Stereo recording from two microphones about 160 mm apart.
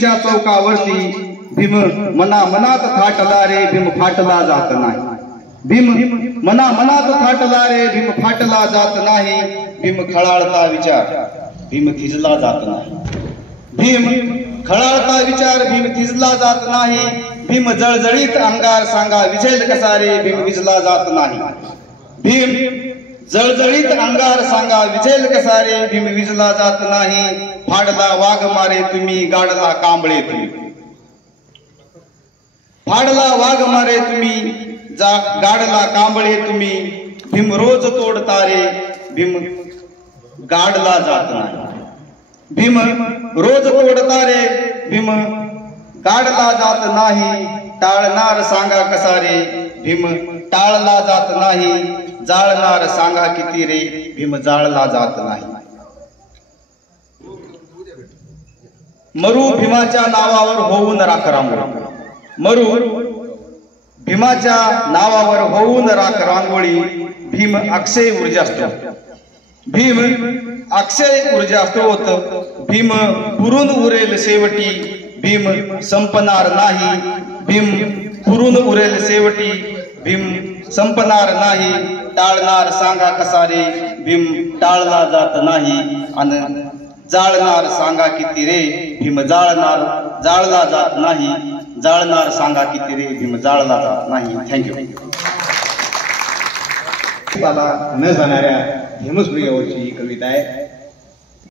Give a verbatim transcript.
चौकावरती भीम मना मनात थाटला रे भीम फाटला जात नाही। भीम मना मनात थाटला रे भीम फाटला जात नाही। भीम खळाळता विचार भीम थिजला जात नाही। भीम खळाळता विचार भीम थिजला जात नाही। भीम जळजळीत अंगार सांगा विझेल कसा रे भीम विझला जात नाही। भीम जळजळीत अंगार सांगा विझेल कसा रे भीम विझला जात नाही। फाडला वाघ मारे तुम्ही गाडला कांबळे तुम्ही। फाडला वाघ मारे तुम्ही जा गाडला कांबळे तुम्ही। भीम रोज तोडता रे भीम गाडला जात नाही। भीम रोज तोडता रे भीम गाडला जात नाही। टाळणार सांगा कसा रे भीम टाळला जात नाही। जाळणार सांगा किती रे भीम जाळला जात नाही। मरू भीमाच्या नावावर होऊन राखरांगोळी। मरू भीमाच्या नावावर होऊन राखरांगोळी। भीम अक्षय ऊर्जा स्त्रोत भीम अक्षय ऊर्जा स्त्रोत। भीम पुरून उरेल शेवटी भीम संपणार नाही। भीम पुरून उरेल शेवटी भीम संपणार नाही। टाळणार सांगा कसा रे भीम टाळला जात नाही। आणि जाळणार सांगा किती रे भीम जाळणार जाळला जात नाही। जाळणार सांगा किती रे भीम जाळला जात नाही। थँक्यू। न जाणाऱ्या भीमस्प्रियावरची कविता आहे।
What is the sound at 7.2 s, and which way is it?
A man's voice, 90° left.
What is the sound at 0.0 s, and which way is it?
A man's voice, 55° left (ahead or behind).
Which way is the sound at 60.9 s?
45° left (ahead or behind).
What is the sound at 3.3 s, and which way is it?
A man's voice, 70° left (ahead or behind).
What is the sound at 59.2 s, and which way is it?
A man's voice, 45° left (ahead or behind).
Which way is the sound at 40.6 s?
45° left (ahead or behind).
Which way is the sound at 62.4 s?
45° left (ahead or behind).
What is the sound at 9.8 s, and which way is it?
A man's voice, 65° left (ahead or behind).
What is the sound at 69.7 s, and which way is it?
A man's voice, 35° left (ahead or behind).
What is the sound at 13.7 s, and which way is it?
A man's voice, 45° left (ahead or behind).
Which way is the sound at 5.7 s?
70° left (ahead or behind).